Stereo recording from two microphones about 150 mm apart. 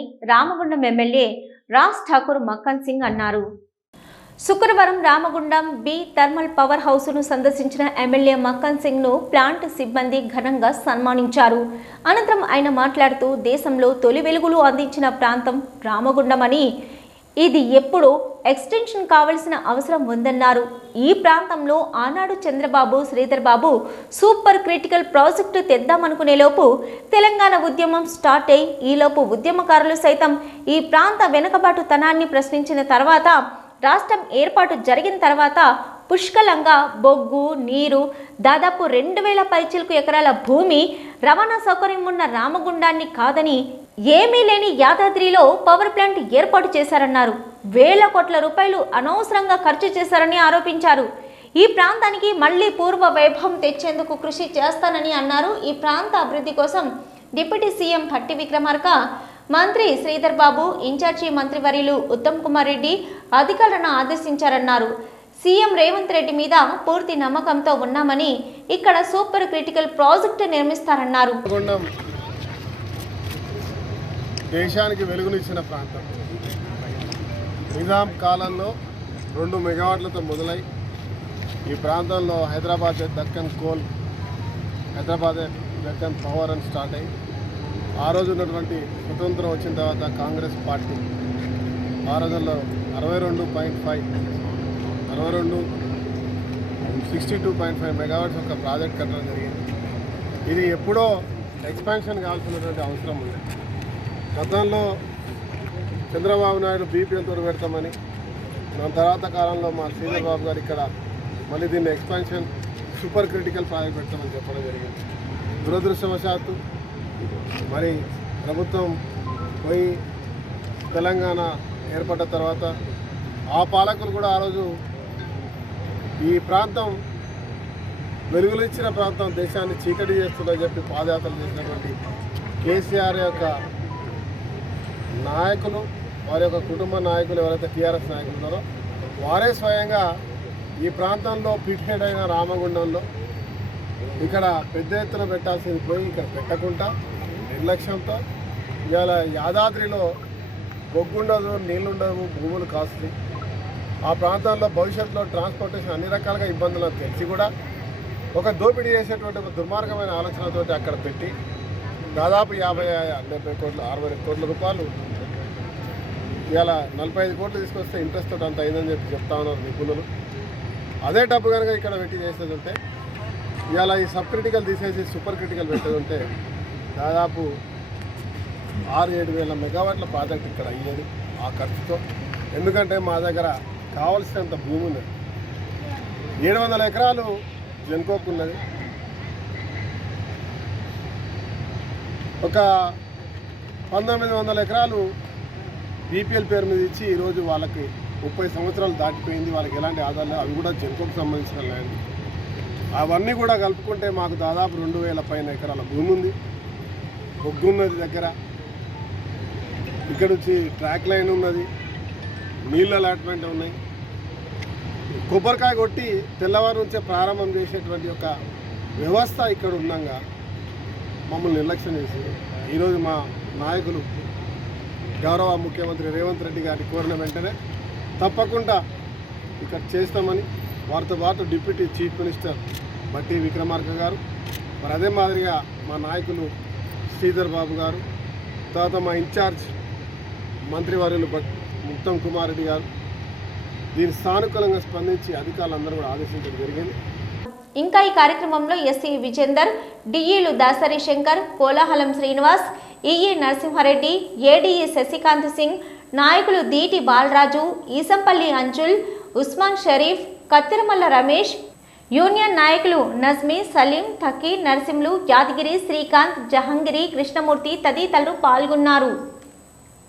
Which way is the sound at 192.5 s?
15° right (ahead or behind).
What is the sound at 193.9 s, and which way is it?
Speech, 15° right (ahead or behind).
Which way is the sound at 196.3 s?
15° right (ahead or behind).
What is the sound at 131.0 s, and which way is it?
Speech, 10° right (ahead or behind).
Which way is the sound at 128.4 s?
45° right (ahead or behind).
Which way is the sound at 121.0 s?
10° right (ahead or behind).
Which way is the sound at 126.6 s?
10° right (ahead or behind).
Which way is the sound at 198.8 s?
15° right (ahead or behind).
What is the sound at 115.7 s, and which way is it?
Speech, 10° right (ahead or behind).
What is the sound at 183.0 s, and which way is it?
Speech, 15° right (ahead or behind).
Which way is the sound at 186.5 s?
15° right (ahead or behind).